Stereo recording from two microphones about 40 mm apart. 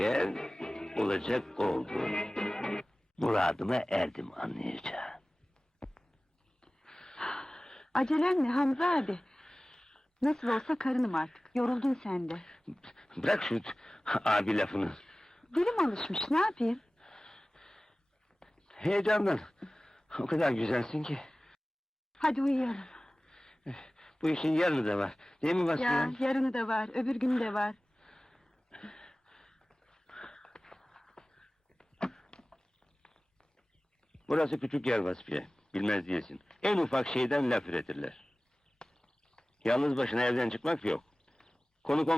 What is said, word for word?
Ben olacak oldu. Muradıma erdim anlayacağım. Acelen ne Hamza abi? Nasıl olsa karınım artık, yoruldun sen de. Bırak şu abi lafını. Dilim alışmış, ne yapayım? Heyecandan. O kadar güzelsin ki. Hadi uyuyalım. Bu işin yarını da var, değil mi Vasfiye? Ya, yarını da var, öbür günü de var. Burası küçük yer Vasfiye, bilmez değilsin. En ufak şeyden laf üretirler. Yalnız başına evden çıkmak yok. Konu komşu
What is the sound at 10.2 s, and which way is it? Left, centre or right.
Speech, centre.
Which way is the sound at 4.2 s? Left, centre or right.
Centre.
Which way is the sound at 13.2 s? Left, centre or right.
Centre.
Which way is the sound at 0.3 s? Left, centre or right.
Centre.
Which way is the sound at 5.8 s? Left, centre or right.
Centre.